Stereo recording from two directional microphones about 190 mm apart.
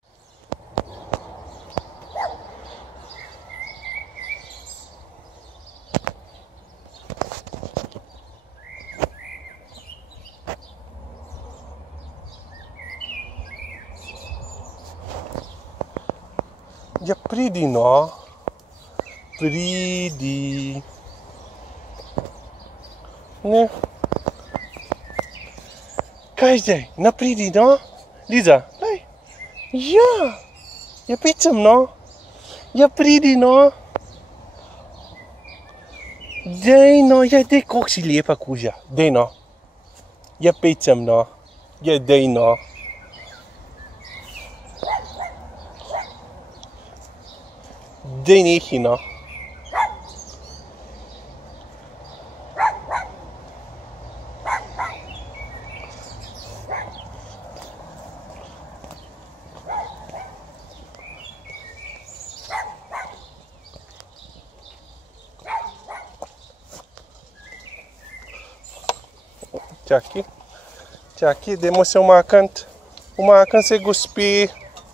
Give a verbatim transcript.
Ya pretty, no? Pretty. Ne? Kijk, na pretty, no? Lisa, hey. Ja. Je piet hem, no? Ja pretty, no? Dei, no? Ja, dei koksi lepa kuja. Dei, no? Ja piet hem, no? Ja, dei, no? Dei niet, no? Aqui, aqui, demos uma canta, uma canta se guspi.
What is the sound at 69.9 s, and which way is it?
Speech, 5° left (ahead or behind).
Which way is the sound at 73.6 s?
10° left (ahead or behind).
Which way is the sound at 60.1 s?
50° right (ahead or behind).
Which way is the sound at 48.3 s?
Centre (ahead or behind).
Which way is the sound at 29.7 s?
5° left (ahead or behind).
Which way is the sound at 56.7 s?
45° right (ahead or behind).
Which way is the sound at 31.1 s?
10° left (ahead or behind).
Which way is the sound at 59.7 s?
45° right (ahead or behind).